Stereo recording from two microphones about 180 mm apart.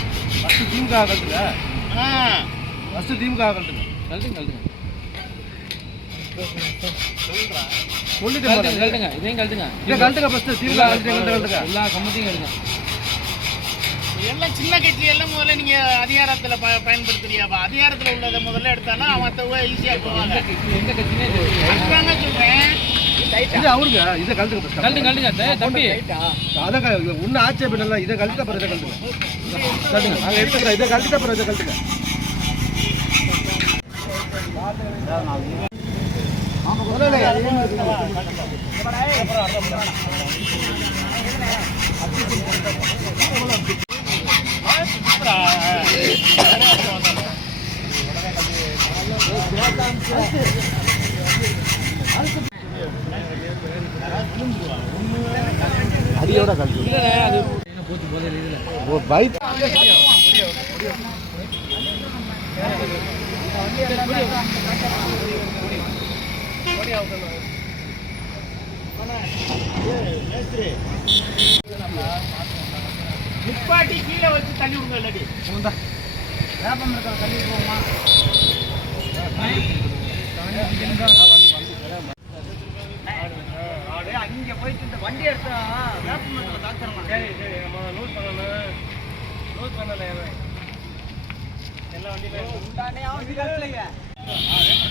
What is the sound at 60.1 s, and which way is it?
Car alarm, 65° right (ahead or behind).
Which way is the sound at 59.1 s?
30° right (ahead or behind).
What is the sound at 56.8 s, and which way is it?
Speech, 45° right (ahead or behind).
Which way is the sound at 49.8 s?
55° left (ahead or behind).